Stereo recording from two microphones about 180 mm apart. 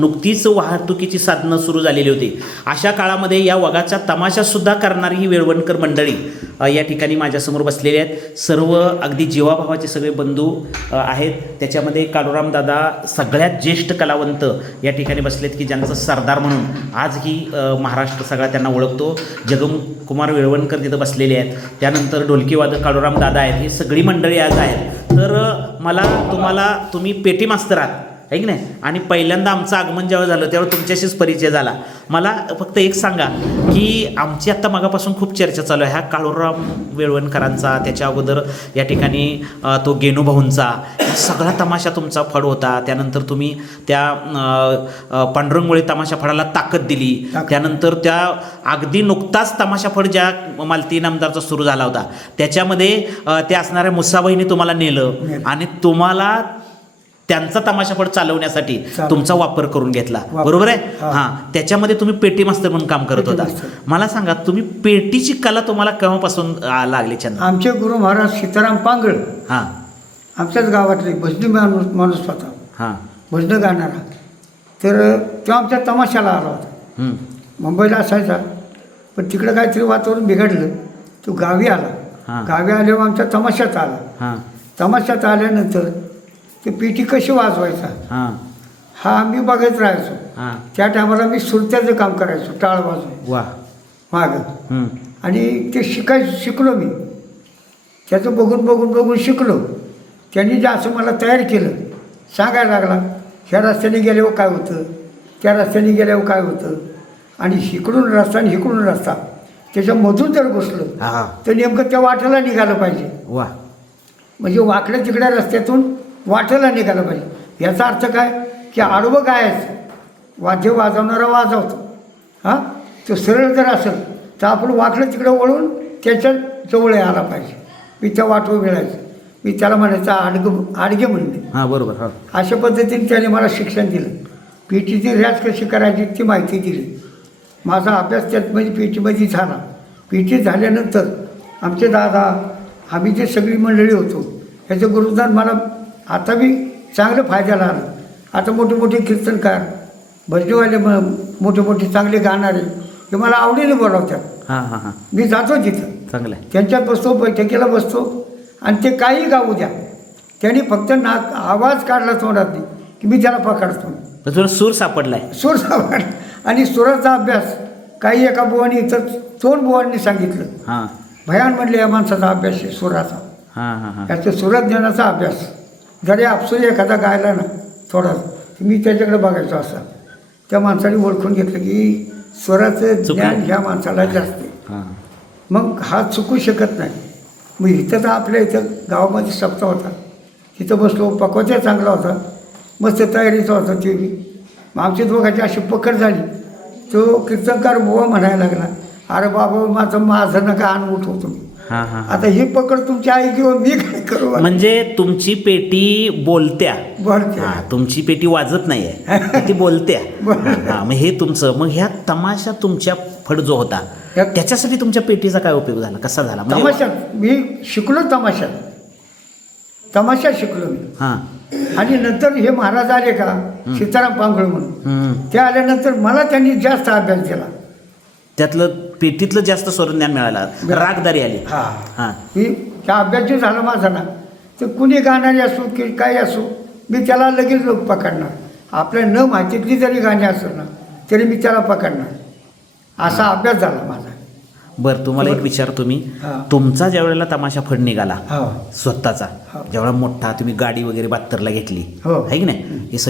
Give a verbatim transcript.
नुकतीच वाहतुकीची साधनं सुरू झालेली होती. अशा काळामध्ये या वगाचा तमाशासुद्धा करणारी ही वेळवणकर मंडळी या ठिकाणी माझ्यासमोर बसलेली आहेत. सर्व अगदी जीवाभावाचे सगळे बंधू आहेत. त्याच्यामध्ये काळूराम दादा सगळ्यात ज्येष्ठ कलावंत या ठिकाणी बसलेत की ज्यांचं सरदार म्हणून आज ही महाराष्ट्र सगळा त्यांना ओळखतो. जगमकुमार वेळवणकर तिथं बसलेले आहेत. त्यानंतर ढोलकीवादक काळूराम दादा आहेत. ही सगळी मंडळी आज आहेत. तर मला तुम्हाला तुम्ही पेटी मास्तर आहात आहे की नाही, आणि पहिल्यांदा आमचं आगमन जेव्हा झालं तेव्हा तुमच्याशीच परिचय झाला. मला फक्त एक सांगा की आमची आत्ता मागापासून खूप चर्चा चालू आहे ह्या काळूराम वेळवणकरांचा, त्याच्या अगोदर या ठिकाणी तो गेनूभाऊंचा सगळा तमाशा तुमचा फड होता. त्यानंतर तुम्ही त्या पांडुरंगमुळे तमाशा फडाला ताकद दिली. त्यानंतर त्या अगदी नुकताच तमाशा फड ज्या मालती नामदारचा सुरू झाला होता त्याच्यामध्ये त्या असणाऱ्या मुसाबाईंनी तुम्हाला नेलं आणि तुम्हाला त्यांचा तमाशाफड चालवण्यासाठी तुमचा वापर करून घेतला. बरोबर आहे. हां, त्याच्यामध्ये तुम्ही पेटी मास्तर म्हणून काम करत होता. मला सांगा तुम्ही पेटीची कला तुम्हाला केव्हापासून लागली? छंद आमचे गुरु महाराज सीताराम पांगळ, हां, आमच्याच गावातले भजनी माणूस माणूस होता. हां, भजनं गाणारा. तर तो आमच्या तमाशाला आला होता. मुंबईला असायचा पण तिकडं काहीतरी वातावरण बिघडलं. तो गावी आला. गावी आल्यावर आमच्या तमाशात आला. तमाशात आल्यानंतर ते पेटी कशी वाजवायचा हा आम्ही बघत राहायचो. त्या टायमाला मी सुरत्याचं काम करायचो, टाळ वाजवून मागं, आणि ते शिकायचं शिकलो मी. त्याचं बघून बघून बघून शिकलो. त्यांनी जे असं मला तयार केलं, सांगायला लागला ह्या रस्त्याने गेल्यावर काय होतं, त्या रस्त्याने गेल्यावर काय होतं, आणि इकडून रस्ता आणि इकडून रस्ता त्याच्यामधून जर घुसलं तर नेमकं त्या वाटेला निघालं पाहिजे. वा, म्हणजे वाकड्या तिकड्या रस्त्यातून वाटेला निघालं पाहिजे. याचा अर्थ काय की आडवं गायचं, वाद्य वाजवणारा वाजवतो, हां, तो सरळ जर असेल तर आपण वाकडं तिकडं वळून त्याच्यात जवळ आला पाहिजे. मी त्या वाटवं मिळायचं. मी त्याला म्हणायचं आडग आडगे म्हणले. हां, बरोबर. हां, अशा पद्धतीने त्याने मला शिक्षण दिलं. पेटीची रॅज कशी करायची ती माहिती दिली. माझा अभ्यास त्यात म्हणजे पेटीमध्ये झाला. पेटी झाल्यानंतर आमचे दादा, आम्ही जे सगळी मंडळी होतो ह्याचं गुरुदान मला आता बी चांगलं फायद्याला आलं. आता मोठे मोठे कीर्तनकार, भजनीवाले, म मोठे मोठे चांगले गाणारे हे मला आवडीने बोलावतात. हां हां हां मी जातो तिथं, चांगलं आहे. त्यांच्यात बसतो, बैठकीला बसतो, आणि ते काही गाऊ द्या, त्यांनी फक्त नाक आवाज काढला तोंडात नाही की मी त्याला पकडतो. तुला सूर सापडला आहे. सूर सापडला. आणि सुराचा अभ्यास काही एका बुवानी तर दोन बुवांनी सांगितलं. हां, भयान म्हणले या माणसाचा अभ्यास आहे सुराचा. हां हां हां याचं सुरत ज्ञानाचा अभ्यास. जरी आपसून एखादा गायला ना थोडा, मी त्याच्याकडे बघायचो असा. त्या माणसाने ओळखून घेतलं की स्वराचं ज्ञान ह्या माणसाला जास्त आहे. मग हा चुकू शकत नाही. मग इथं तर आपल्या इथं गावामध्ये सप्ताह होता, तिथं बसलो. पकवाचा चांगला होता, मस्त तयारीचा होता ते बी. मग आमची दोघांची अशी पकड झाली. तो कीर्तनकार बुवा म्हणायला लागला, अरे बाबा माझं माझं नका आण उठवतो तुम्ही. आता ही पकड तुमची आई किंवा मी काय करू. म्हणजे तुमची पेटी बोलत्या बोलत्या तुमची पेटी वाजत नाही आहे, ती बोलत्या. मग हे तुमचं, मग ह्या तमाशा तुमच्या फड जो होता त्याच्यासाठी तुमच्या पेटीचा काय उपयोग झाला, कसा झाला? तमाशात मी शिकलो, तमाशात तमाशा शिकलो मी. हां, आणि नंतर हे महाराज आले का सीताराम पांगळ म्हणून, ते आल्यानंतर मला त्यांनी जास्त अभ्यास दिला. त्यातलं पेटीतलं जास्त स्वरज्ञान मिळालं, रागदारी आली. हां हां मी त्या अभ्यास जे झाला माझा ना, तर कुणी गाणारी असो की काय असो मी त्याला लगेच लोक पकडणार. आपल्या न माहितीतली जरी गाणी असेल ना तरी मी त्याला पकडणार. असा अभ्यास झाला माझा. बरं, तुम्हाला एक विचारतो मी, तुमचा ज्या वेळेला तमाशा फड निघाला स्वतःचा, जेवढा मोठा, तुम्ही गाडी वगैरे बहात्तरला घेतली आहे की नाही, हे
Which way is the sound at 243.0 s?
Centre (ahead or behind).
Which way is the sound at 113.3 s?
15° left (ahead or behind).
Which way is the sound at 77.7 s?
Centre (ahead or behind).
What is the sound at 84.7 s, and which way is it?
A man's voice, centre (ahead or behind).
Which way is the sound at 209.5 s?
15° left (ahead or behind).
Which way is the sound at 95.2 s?
Centre (ahead or behind).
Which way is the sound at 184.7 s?
5° left (ahead or behind).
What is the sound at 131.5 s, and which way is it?
A man's voice, 15° left (ahead or behind).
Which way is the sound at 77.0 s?
10° left (ahead or behind).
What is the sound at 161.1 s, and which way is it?
A man's voice, centre (ahead or behind).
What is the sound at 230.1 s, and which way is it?
Speech, 15° left (ahead or behind).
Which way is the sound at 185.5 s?
Centre (ahead or behind).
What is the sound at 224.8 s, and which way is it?
Speech, 20° left (ahead or behind).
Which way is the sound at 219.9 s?
Centre (ahead or behind).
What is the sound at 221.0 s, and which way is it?
Speech, 15° left (ahead or behind).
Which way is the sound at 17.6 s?
Centre (ahead or behind).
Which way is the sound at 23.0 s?
10° left (ahead or behind).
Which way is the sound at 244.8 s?
15° left (ahead or behind).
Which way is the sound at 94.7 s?
15° left (ahead or behind).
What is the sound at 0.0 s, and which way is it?
A man's voice, 5° right (ahead or behind).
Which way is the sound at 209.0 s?
Centre (ahead or behind).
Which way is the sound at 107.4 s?
5° right (ahead or behind).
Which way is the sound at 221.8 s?
Centre (ahead or behind).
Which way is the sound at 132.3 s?
Centre (ahead or behind).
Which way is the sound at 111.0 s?
15° left (ahead or behind).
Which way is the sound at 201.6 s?
10° left (ahead or behind).